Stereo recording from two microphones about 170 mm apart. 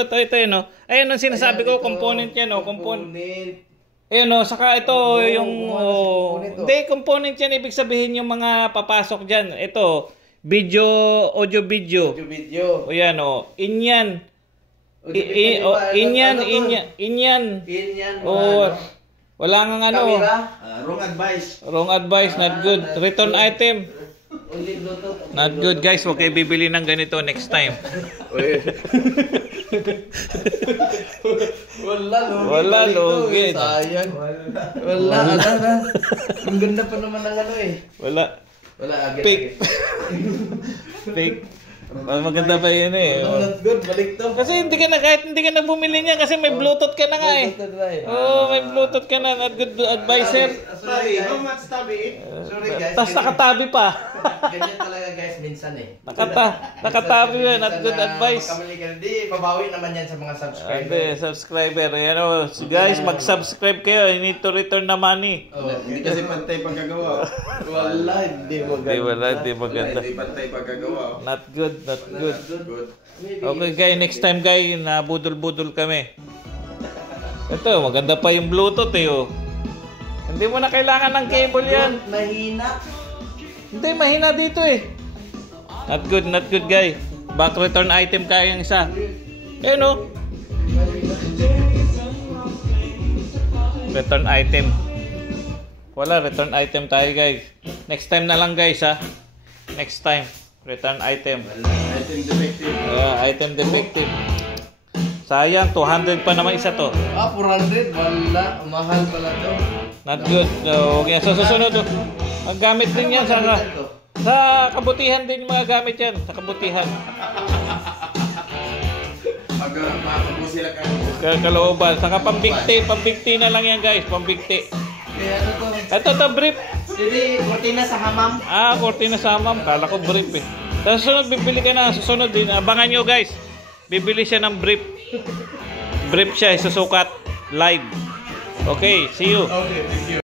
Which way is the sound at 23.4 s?
40° right (ahead or behind).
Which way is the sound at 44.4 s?
30° right (ahead or behind).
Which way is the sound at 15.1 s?
40° right (ahead or behind).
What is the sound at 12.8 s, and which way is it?
Speech, 45° right (ahead or behind).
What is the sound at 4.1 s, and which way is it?
Speech, 25° right (ahead or behind).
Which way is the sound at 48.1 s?
30° right (ahead or behind).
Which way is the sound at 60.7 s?
25° right (ahead or behind).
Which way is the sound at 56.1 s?
25° right (ahead or behind).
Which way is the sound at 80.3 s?
20° right (ahead or behind).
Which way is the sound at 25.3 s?
30° right (ahead or behind).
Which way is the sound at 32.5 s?
25° right (ahead or behind).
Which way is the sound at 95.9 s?
20° right (ahead or behind).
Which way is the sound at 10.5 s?
65° right (ahead or behind).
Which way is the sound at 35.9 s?
25° right (ahead or behind).